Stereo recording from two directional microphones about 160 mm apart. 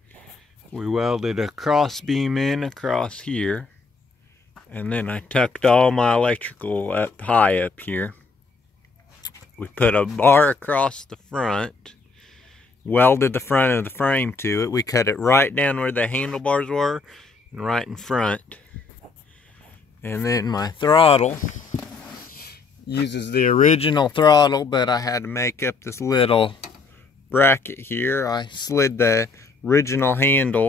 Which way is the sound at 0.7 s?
Centre (ahead or behind).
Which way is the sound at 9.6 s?
10° left (ahead or behind).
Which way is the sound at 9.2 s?
25° left (ahead or behind).